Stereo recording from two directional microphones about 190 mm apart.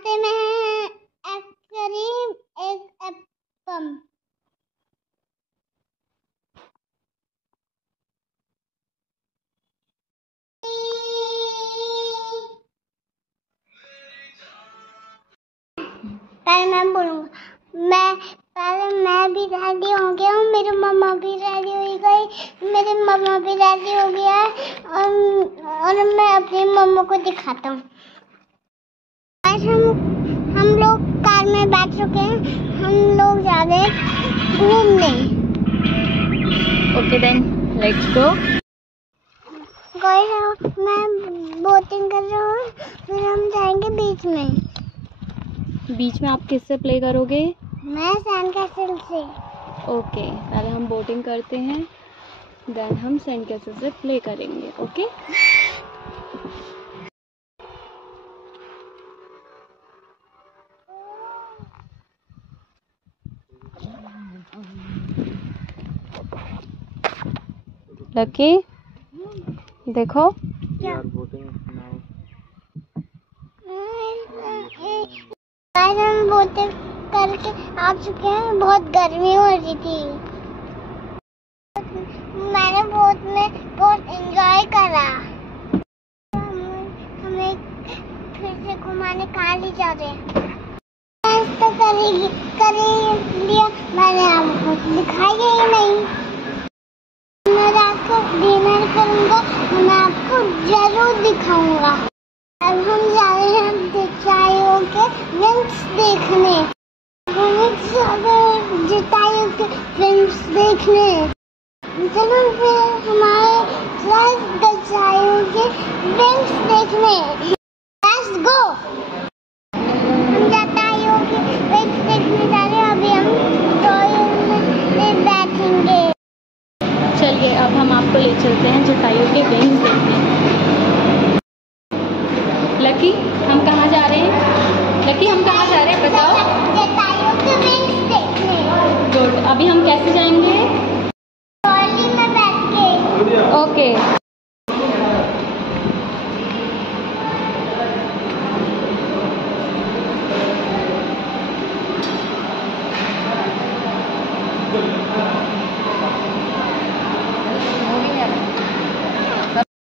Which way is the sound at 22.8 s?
Centre (ahead or behind).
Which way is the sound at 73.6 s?
25° right (ahead or behind).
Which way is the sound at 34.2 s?
Centre (ahead or behind).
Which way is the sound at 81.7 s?
Centre (ahead or behind).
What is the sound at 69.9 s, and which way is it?
A child's voice, 5° left (ahead or behind).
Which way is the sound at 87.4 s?
15° left (ahead or behind).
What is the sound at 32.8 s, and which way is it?
A child's voice, 15° left (ahead or behind).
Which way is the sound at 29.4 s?
Centre (ahead or behind).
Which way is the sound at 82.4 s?
10° left (ahead or behind).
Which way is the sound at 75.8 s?
10° left (ahead or behind).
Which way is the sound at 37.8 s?
10° left (ahead or behind).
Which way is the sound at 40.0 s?
5° left (ahead or behind).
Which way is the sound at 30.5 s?
15° left (ahead or behind).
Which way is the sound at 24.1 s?
Centre (ahead or behind).